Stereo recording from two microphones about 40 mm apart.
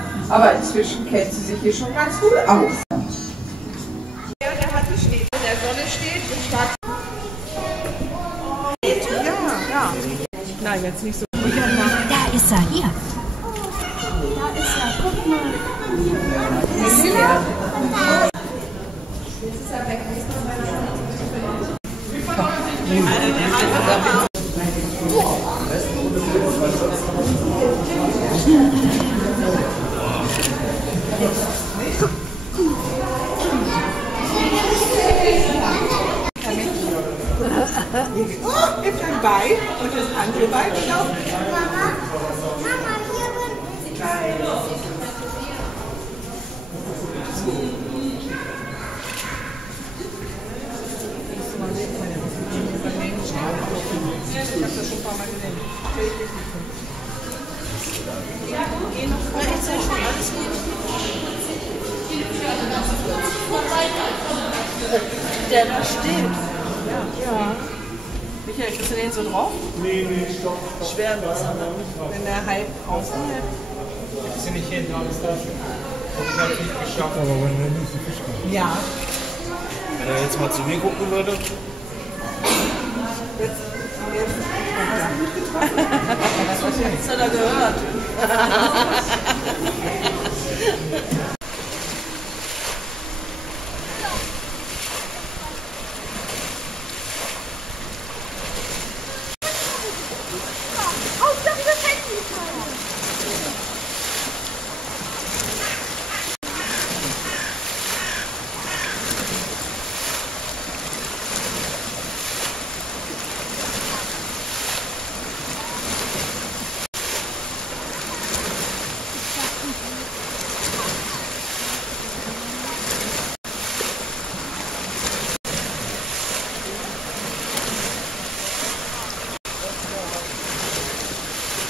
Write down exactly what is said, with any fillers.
Aber inzwischen kennt sie sich hier schon ganz gut aus. Der, der hat die Schnee, in der Sonne steht und schwarz. Ja, ja. Nein, jetzt nicht so. Da ist er, hier. Da ist er, guck mal. Das ist er. Jetzt ist er weg. Oh, gibt ein Bein und das andere Bein laufen. Mama, Mama, hier bin ich. Ich habe das schon ein paar Mal gesehen. Ja, geh noch vor. Ich sehe schon, alles gut. Der da steht. Ja. Michael, kriegst du den so drauf? Nee, nee, stopp, stopp. Schwer im Wasser, ne? Wenn der halb außerhalb. Ist ja nicht hin, aber ist da schon. Ich hab's nicht geschafft. Aber wenn der nicht so Fisch kommt. Ja. Wenn er jetzt mal zu mir gucken würde. Jetzt. Jetzt. Hast du mich getroffen? Das hat er gehört.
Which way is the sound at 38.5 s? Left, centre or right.
Centre.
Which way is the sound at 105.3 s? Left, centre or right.
Centre.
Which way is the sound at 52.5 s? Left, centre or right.
Centre.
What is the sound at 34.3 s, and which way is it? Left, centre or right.
Children playing, centre.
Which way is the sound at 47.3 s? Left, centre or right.
Centre.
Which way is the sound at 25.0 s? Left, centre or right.
Centre.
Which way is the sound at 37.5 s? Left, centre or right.
Left.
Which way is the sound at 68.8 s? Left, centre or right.
Centre.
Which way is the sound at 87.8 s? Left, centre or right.
Centre.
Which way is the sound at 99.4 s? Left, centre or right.
Centre.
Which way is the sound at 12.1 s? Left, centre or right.
Centre.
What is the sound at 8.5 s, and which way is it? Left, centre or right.
Chatter, centre.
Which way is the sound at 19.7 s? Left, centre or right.
Centre.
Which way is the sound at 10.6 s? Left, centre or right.
Centre.